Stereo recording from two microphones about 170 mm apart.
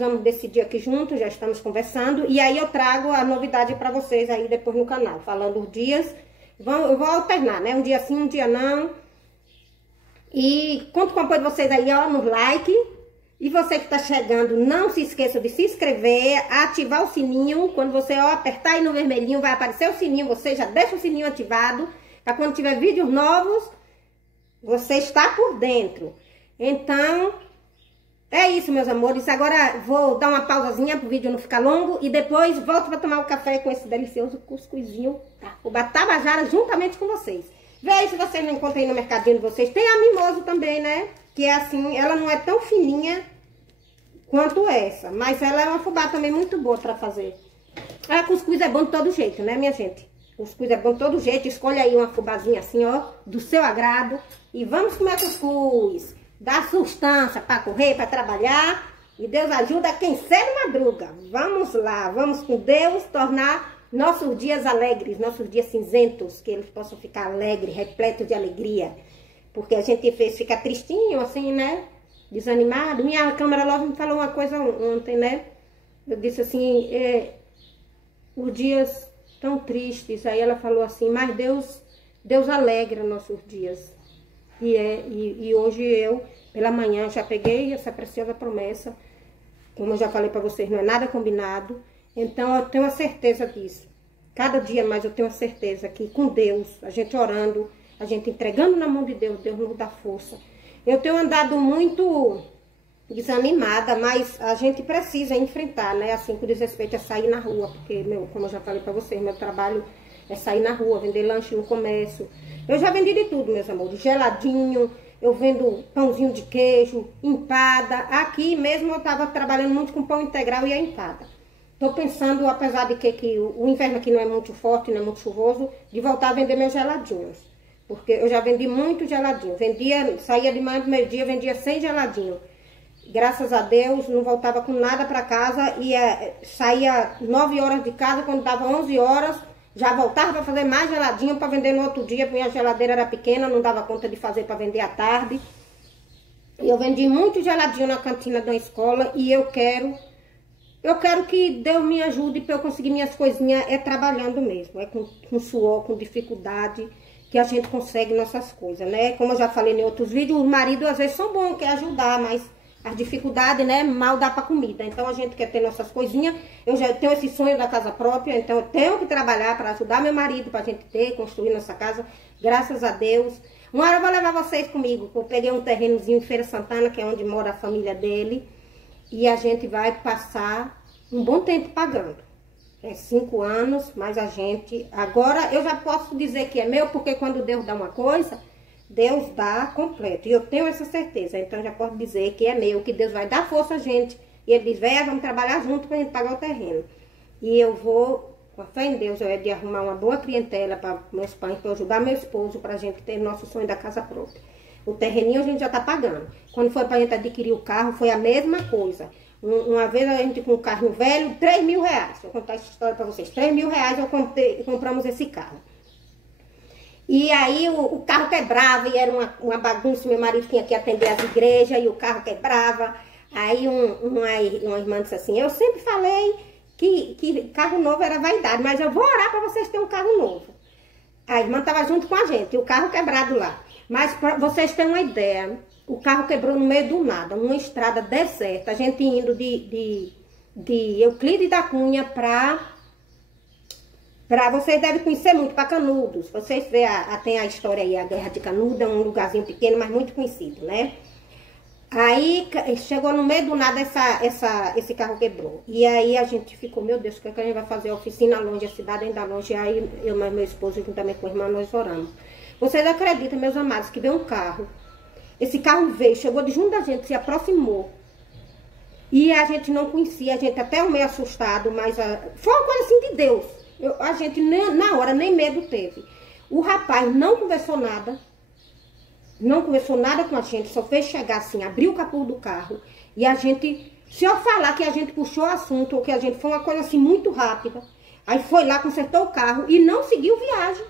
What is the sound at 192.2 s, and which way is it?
A woman's voice, 15° left (ahead or behind).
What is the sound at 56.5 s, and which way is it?
A woman's voice, 20° left (ahead or behind).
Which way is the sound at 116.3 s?
15° left (ahead or behind).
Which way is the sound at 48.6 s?
15° left (ahead or behind).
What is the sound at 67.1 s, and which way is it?
A woman's voice, 15° left (ahead or behind).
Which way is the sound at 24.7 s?
15° left (ahead or behind).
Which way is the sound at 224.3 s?
10° left (ahead or behind).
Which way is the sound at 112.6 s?
15° left (ahead or behind).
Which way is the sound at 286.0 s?
15° left (ahead or behind).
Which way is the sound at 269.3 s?
15° left (ahead or behind).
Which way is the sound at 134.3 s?
10° left (ahead or behind).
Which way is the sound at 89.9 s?
15° left (ahead or behind).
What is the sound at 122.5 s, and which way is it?
Speech, 15° left (ahead or behind).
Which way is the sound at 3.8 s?
65° right (ahead or behind).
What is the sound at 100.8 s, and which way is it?
A woman's voice, 10° left (ahead or behind).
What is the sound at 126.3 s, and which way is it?
Speech, 10° left (ahead or behind).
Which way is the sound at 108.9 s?
10° left (ahead or behind).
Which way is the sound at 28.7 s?
15° left (ahead or behind).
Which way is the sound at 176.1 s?
15° left (ahead or behind).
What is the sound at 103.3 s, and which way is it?
A woman's voice, 15° left (ahead or behind).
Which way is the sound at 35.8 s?
5° left (ahead or behind).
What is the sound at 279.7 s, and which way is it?
A woman's voice, 15° left (ahead or behind).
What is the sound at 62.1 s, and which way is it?
A woman's voice, 15° left (ahead or behind).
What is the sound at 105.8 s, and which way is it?
A woman's voice, 15° left (ahead or behind).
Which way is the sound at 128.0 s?
10° left (ahead or behind).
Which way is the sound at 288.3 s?
20° left (ahead or behind).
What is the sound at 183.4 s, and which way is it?
A woman's voice, 10° left (ahead or behind).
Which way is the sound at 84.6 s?
10° left (ahead or behind).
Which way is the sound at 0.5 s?
10° left (ahead or behind).